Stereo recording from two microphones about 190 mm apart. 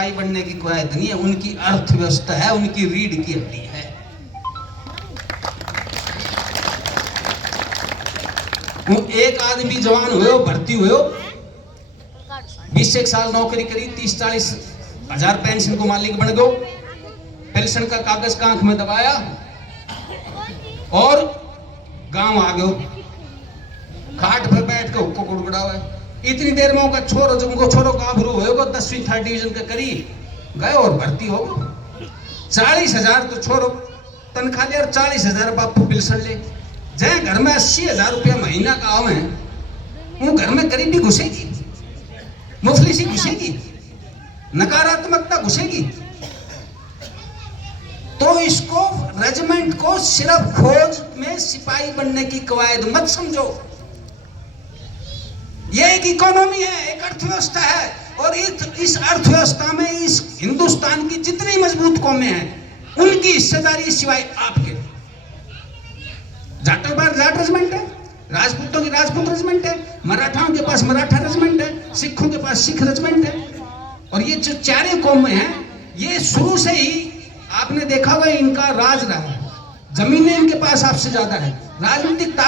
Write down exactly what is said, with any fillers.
बनने की क्वायत नहीं है, उनकी अर्थव्यवस्था है, उनकी रीढ़ की हड्डी है। वो एक आदमी जवान हुए, भर्ती हुए, बीस एक साल नौकरी करी, तीस चालीस हजार पेंशन को मालिक बन गयो, पेंशन का कागज का आंख में दबाया और गांव आ गयो, खाट पर बैठ के हुक्को गुड़गुड़ावे। इतनी देर में उनका छोरो जो उनको छोरो गाभरू होगा दसवीं थर्ड डिवीजन का करी गए और भर्ती हो गए। चालीस हजार तो छोरो तनख्वाह ले और चालीस हजार बापू पेंशन ले। जय घर में अस्सी हजार रुपया महीना का आवे, वो घर में गरीबी घुसेगी, मुफलिसी घुसेगी, नकारात्मकता घुसेगी। तो इसको रेजिमेंट को सिर्फ फौज में सिपाही बनने की कवायद मत समझो। ये एक इकोनॉमी है, एक अर्थव्यवस्था है, और इस, इस अर्थव्यवस्था में इस हिंदुस्तान की जितनी मजबूत कौमें हैं उनकी हिस्सेदारी सिवाय आपके। जाटों पर जाट रेजिमेंट है, राजपूतों की राजपूत रेजिमेंट है, मराठाओं के पास मराठा रेजिमेंट है, सिखों के पास सिख रेजिमेंट है। और ये जो चारे कौमें हैं ये शुरू से ही आपने देखा हुआ इनका राज रहा है, जमीनें इनके पास आपसे ज्यादा है, राजनीतिक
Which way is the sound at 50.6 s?
65° left (ahead or behind).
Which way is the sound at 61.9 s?
65° left (ahead or behind).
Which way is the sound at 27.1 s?
70° left (ahead or behind).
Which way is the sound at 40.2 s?
70° left (ahead or behind).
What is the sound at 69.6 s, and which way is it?
Speech, 65° left (ahead or behind).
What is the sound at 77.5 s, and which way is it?
A man's voice, 65° left (ahead or behind).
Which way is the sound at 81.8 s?
65° left (ahead or behind).